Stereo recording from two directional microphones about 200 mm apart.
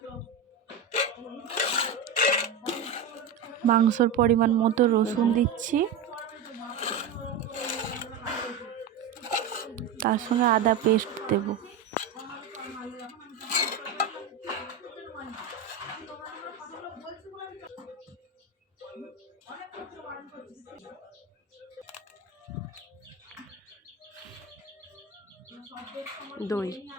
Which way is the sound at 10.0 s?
45° right (ahead or behind).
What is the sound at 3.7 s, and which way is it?
Speech, 40° right (ahead or behind).